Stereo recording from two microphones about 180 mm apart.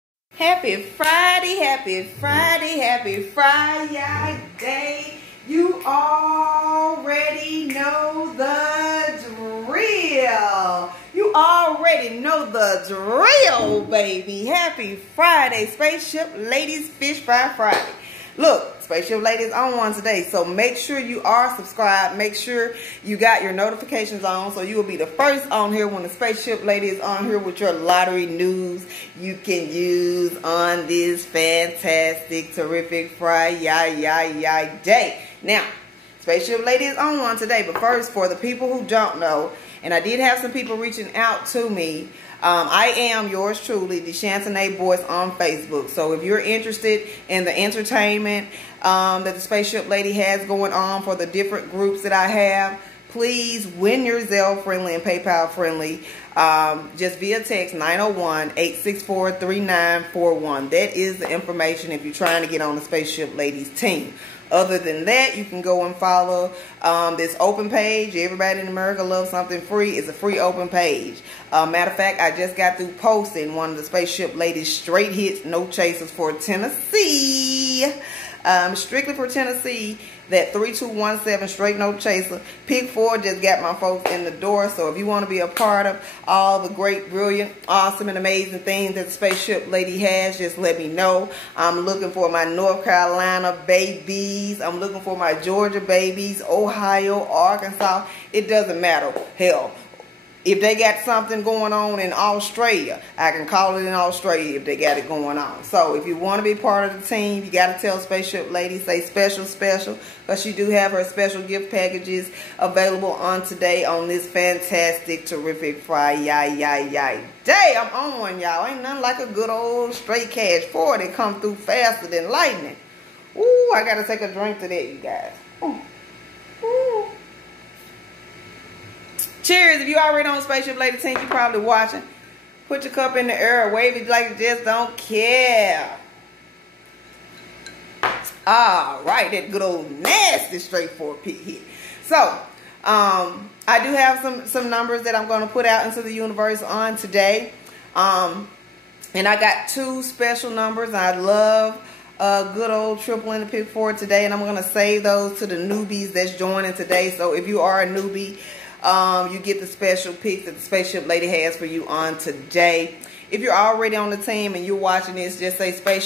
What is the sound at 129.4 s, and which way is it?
Speech, 10° right (ahead or behind).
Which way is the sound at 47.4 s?
10° right (ahead or behind).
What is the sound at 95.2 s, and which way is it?
Speech, 10° right (ahead or behind).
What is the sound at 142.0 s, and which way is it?
Speech, 15° right (ahead or behind).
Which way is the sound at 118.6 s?
10° right (ahead or behind).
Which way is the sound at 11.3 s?
20° right (ahead or behind).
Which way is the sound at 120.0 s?
5° right (ahead or behind).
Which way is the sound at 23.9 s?
10° right (ahead or behind).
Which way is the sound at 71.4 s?
10° right (ahead or behind).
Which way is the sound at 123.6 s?
10° right (ahead or behind).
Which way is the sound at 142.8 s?
10° right (ahead or behind).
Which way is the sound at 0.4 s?
5° right (ahead or behind).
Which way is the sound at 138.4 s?
10° right (ahead or behind).